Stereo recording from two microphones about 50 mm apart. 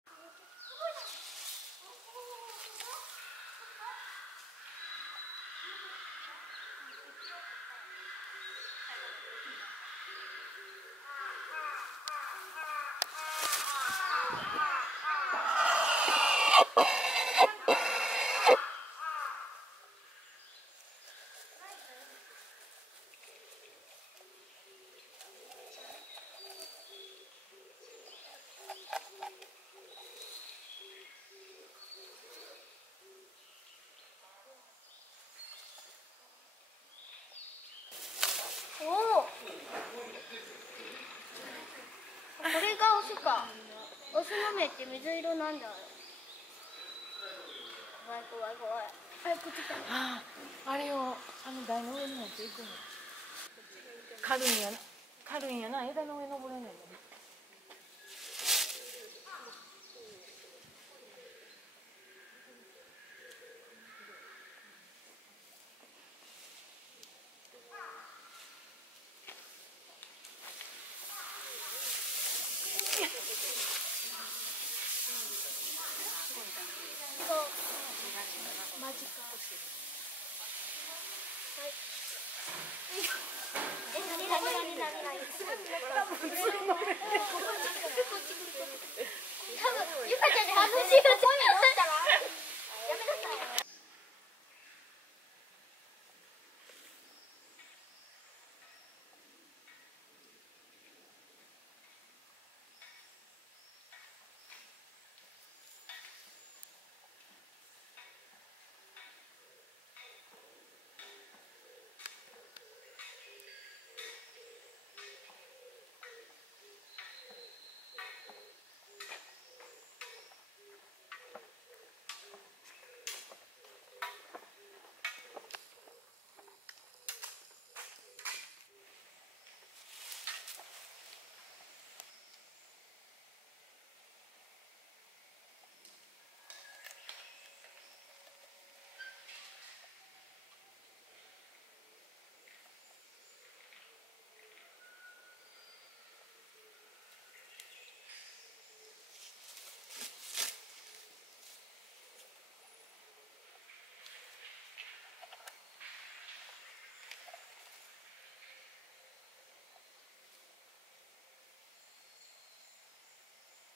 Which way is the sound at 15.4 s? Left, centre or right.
Centre.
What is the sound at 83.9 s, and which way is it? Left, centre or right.
Music, centre.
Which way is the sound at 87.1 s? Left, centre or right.
Right.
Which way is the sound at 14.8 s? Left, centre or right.
Centre.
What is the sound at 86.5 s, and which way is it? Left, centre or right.
Chatter, right.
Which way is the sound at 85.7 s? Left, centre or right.
Centre.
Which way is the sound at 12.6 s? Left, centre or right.
Centre.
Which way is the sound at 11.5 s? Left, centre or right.
Centre.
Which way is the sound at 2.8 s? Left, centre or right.
Centre.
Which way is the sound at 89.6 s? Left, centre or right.
Left.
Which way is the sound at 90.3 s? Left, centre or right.
Left.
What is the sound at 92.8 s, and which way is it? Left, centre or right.
Snake, centre.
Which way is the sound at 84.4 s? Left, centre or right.
Centre.